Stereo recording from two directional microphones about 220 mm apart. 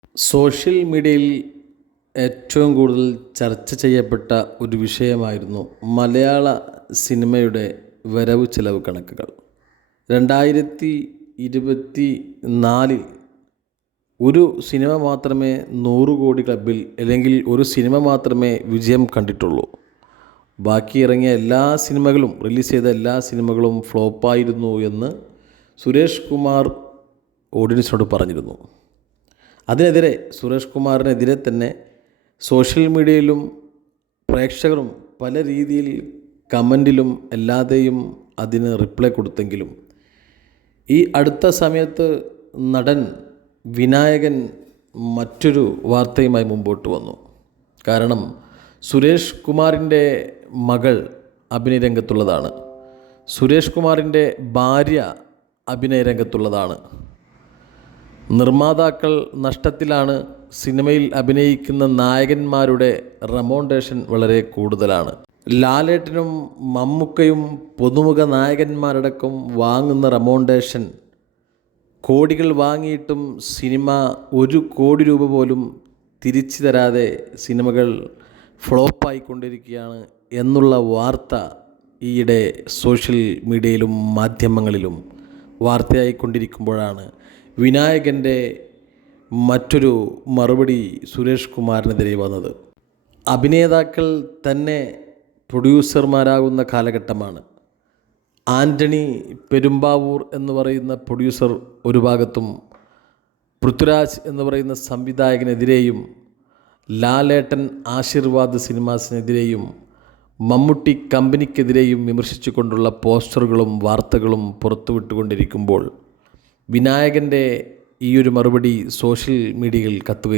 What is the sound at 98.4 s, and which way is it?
A man's voice, 45° right (ahead or behind).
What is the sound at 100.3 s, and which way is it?
A man's voice, 40° right (ahead or behind).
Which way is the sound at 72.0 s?
45° right (ahead or behind).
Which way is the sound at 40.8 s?
40° right (ahead or behind).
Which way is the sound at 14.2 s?
40° right (ahead or behind).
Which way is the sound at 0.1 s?
40° right (ahead or behind).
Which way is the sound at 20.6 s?
45° right (ahead or behind).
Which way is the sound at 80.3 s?
45° right (ahead or behind).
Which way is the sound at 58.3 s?
40° right (ahead or behind).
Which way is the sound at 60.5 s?
40° right (ahead or behind).